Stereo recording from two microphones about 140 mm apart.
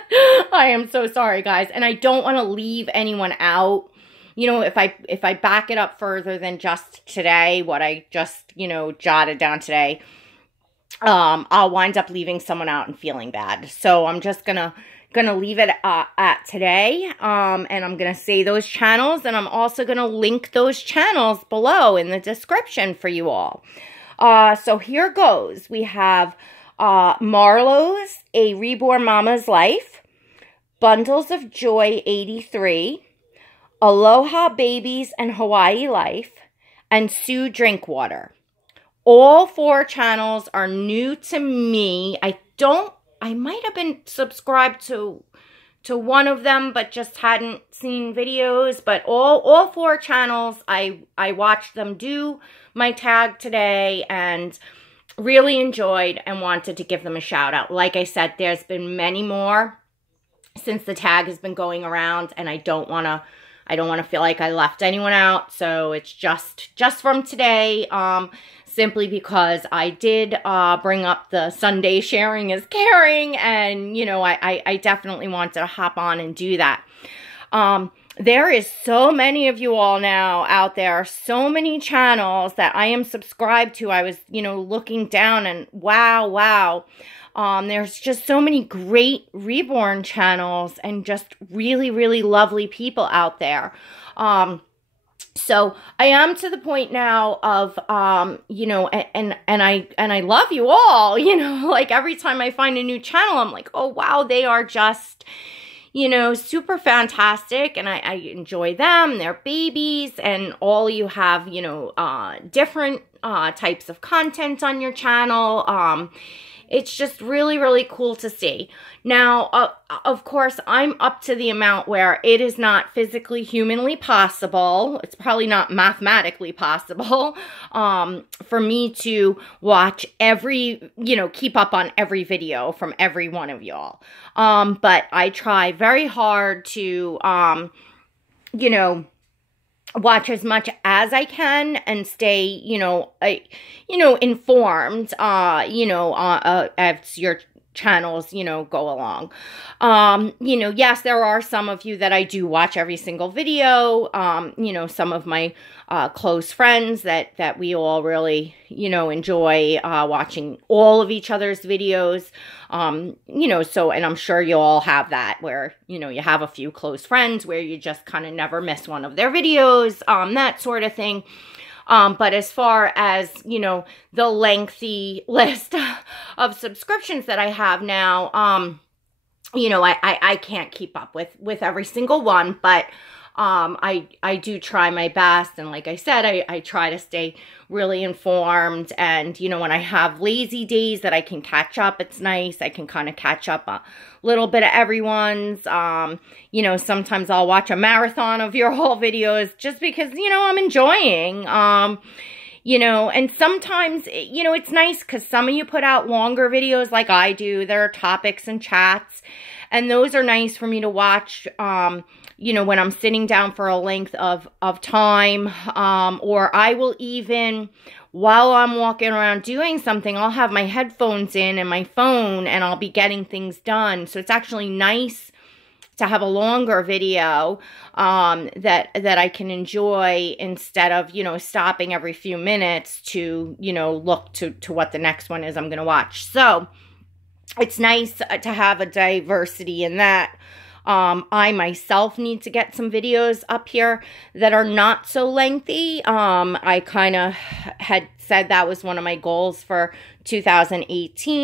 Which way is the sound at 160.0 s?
Centre (ahead or behind).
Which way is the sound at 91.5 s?
Centre (ahead or behind).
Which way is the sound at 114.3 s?
Centre (ahead or behind).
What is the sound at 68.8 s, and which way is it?
Speech, centre (ahead or behind).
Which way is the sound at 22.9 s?
Centre (ahead or behind).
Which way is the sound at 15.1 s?
15° left (ahead or behind).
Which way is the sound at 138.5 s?
15° left (ahead or behind).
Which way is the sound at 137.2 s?
Centre (ahead or behind).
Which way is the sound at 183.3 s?
Centre (ahead or behind).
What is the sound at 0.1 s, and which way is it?
A woman's voice, 10° right (ahead or behind).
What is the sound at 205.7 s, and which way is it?
Speech, 10° left (ahead or behind).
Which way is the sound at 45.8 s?
5° left (ahead or behind).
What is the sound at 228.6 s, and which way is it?
A woman's voice, centre (ahead or behind).